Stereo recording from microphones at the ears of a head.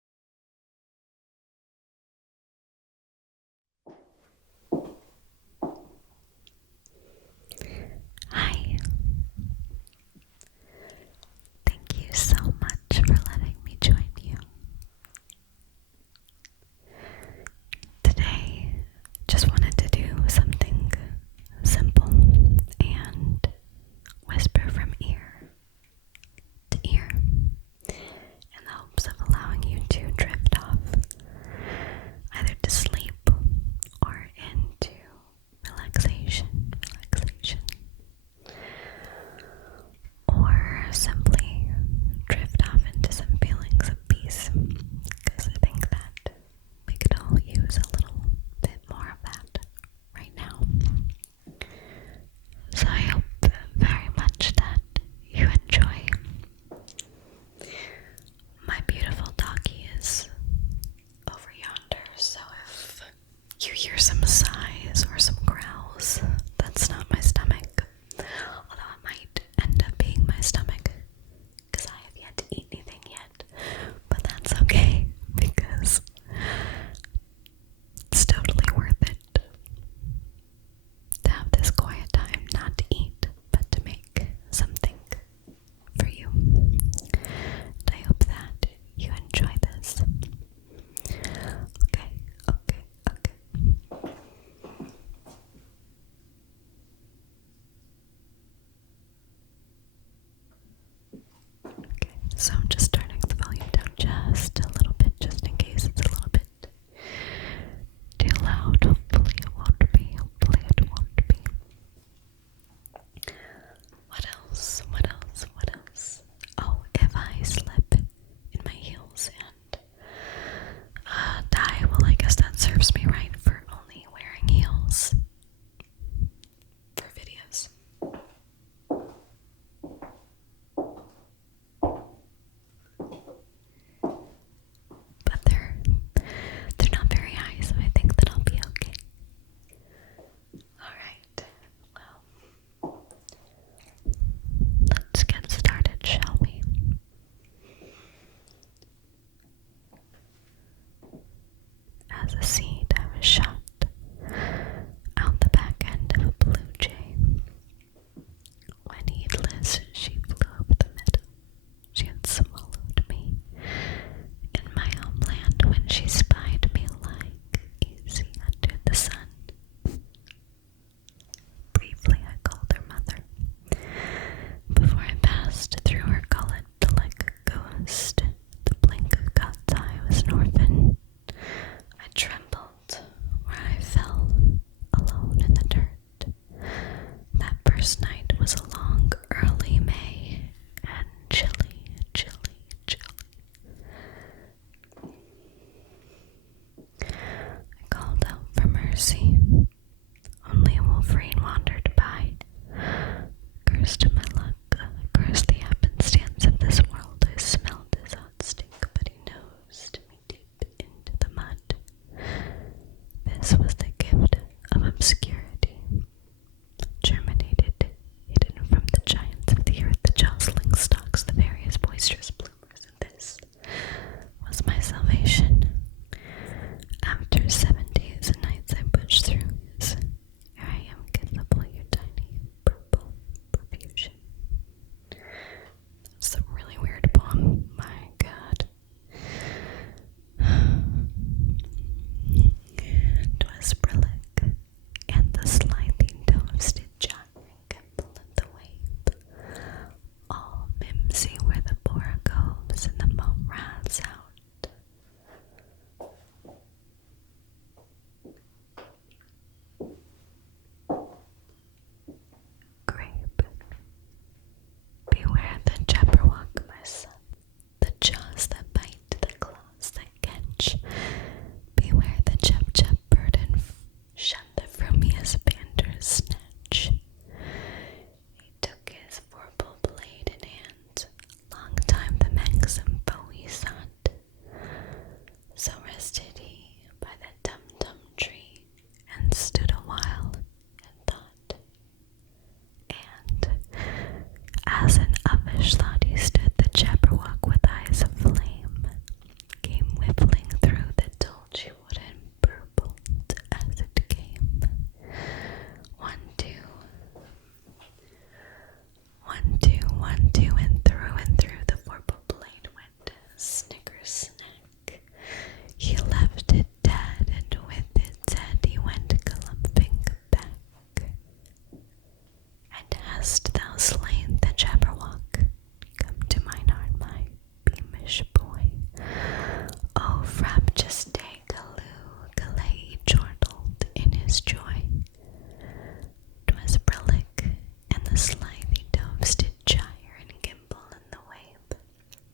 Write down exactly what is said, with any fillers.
Hi. Thank you so much for letting me join you. Today, just wanted to do something simple and whisper from ear to ear in the hopes of allowing you to drift off either to sleep or into relaxation, relaxation, or simply drift off into some feelings of peace, because I think that we could all use a little bit more of that right now. So I hope very much that you enjoy. My beautiful doggy is over yonder, so if you hear some sighs or some growls, that's not my stomach, although it might end up being my stomach because I have yet to eat anything yet, but that's okay because it's totally worth it to have this quiet time, not to eat, but to make something for you. And I hope that you enjoy this. Okay, okay, okay. Okay, so I'm just turning the volume down just a little bit, just in case it's a little bit too loud. Hopefully it won't be, hopefully it won't be. What else, what else, what else? Oh, if I slip in my heels and uh, die, well, I guess that serves me right for only wearing heels for videos. But they're they're not very high, so I think that I'll be okay. Alright, well, let's get started, shall we? As a seed, I was shot out the back end of a blue jay. When heedless, she flew over the meadow. She had swallowed me in my homeland when she spied me like easy under the sun. Briefly, I called her mother, before I passed through her gullet like a ghost. The blink of God's eye was an orphan. I trembled where I fell, alone in the dirt. That first night was a long, early May, and chilly, chilly, chilly. I called out for mercy. Only a wolverine wandered by. Cursed my luck, cursed the happenstance of this world. I smelled his odd stink, but he nosed me deep into the mud. This was the gift of obscurity, germinated, hidden from the giants of the earth, the jostling stalks, the various boisterous bloomers, and this was my salvation. After seven days and nights I pushed through his, here I am, kissable, your tiny purple profusion. That's a really weird poem, my God. It was brilliant, and the slithing toe of Stitch Kemble and the wave, all mimsy where the bore goes and the moat wraths out. Grape, beware the Jabberwock, my son, the jaws that bite, the claws that catch. Beware the Jub-Jub bird and shun the frumious Bandersnatch. He took his vorpal blade in hand, long time the manxome foe he sought. So rested he by the tum-tum tree, and stood a while and thought. And as in uffish thought he stood, the Jabberwock with eyes of flame came whiffling through the dolgy wood and burbled as it came. One, two, one, two, one, two, and through and through the vorpal blade went snicker-snack. He left it dead, and with its head he went galumphing back. And hast thou slain the Jabberwock? Come to mine heart, my beamish boy. O frabjous day, Callooh, Calais he chortled in his joy. 'Twas brillic, and the slithy dove stood gyre and gimble in the wave.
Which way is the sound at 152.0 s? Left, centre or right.
Right.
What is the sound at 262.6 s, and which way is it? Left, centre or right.
Whispering, right.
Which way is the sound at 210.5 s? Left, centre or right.
Left.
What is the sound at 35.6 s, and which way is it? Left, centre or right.
Whispering, left.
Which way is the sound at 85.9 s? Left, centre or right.
Left.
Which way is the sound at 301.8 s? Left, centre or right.
Left.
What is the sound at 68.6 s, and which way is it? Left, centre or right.
Whispering, left.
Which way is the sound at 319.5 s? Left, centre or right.
Left.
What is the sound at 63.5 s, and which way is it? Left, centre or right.
Whispering, right.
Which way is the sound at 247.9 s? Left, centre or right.
Left.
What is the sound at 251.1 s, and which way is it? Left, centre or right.
Whispering, left.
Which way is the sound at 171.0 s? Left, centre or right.
Right.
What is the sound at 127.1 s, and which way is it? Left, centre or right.
Whispering, left.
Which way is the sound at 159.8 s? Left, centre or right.
Left.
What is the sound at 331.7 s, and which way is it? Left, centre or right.
Whispering, left.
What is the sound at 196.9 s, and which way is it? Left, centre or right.
Whispering, right.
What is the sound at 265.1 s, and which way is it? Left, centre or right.
Whispering, right.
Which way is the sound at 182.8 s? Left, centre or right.
Left.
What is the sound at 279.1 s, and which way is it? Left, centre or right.
Whispering, right.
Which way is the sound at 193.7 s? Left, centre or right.
Left.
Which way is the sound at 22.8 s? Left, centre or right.
Right.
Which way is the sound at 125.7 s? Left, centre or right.
Left.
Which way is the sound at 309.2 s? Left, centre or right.
Right.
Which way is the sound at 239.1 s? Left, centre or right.
Right.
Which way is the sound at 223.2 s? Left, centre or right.
Right.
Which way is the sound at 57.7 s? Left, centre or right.
Left.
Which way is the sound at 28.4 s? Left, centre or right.
Right.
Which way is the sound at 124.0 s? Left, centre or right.
Left.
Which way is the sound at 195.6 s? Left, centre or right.
Right.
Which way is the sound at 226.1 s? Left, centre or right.
Left.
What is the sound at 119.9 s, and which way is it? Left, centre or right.
Whispering, right.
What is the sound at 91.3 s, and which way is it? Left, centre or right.
Whispering, left.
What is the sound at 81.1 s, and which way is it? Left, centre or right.
Whispering, right.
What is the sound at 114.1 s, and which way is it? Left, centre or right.
Whispering, right.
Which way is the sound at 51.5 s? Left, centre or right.
Right.